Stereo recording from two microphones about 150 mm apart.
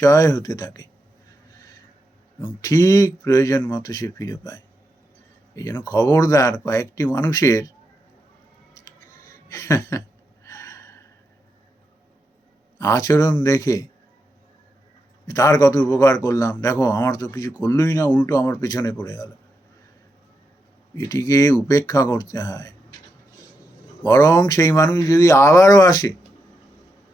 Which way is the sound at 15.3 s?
25° left (ahead or behind).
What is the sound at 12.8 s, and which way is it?
Speech, 20° left (ahead or behind).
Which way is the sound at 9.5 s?
20° left (ahead or behind).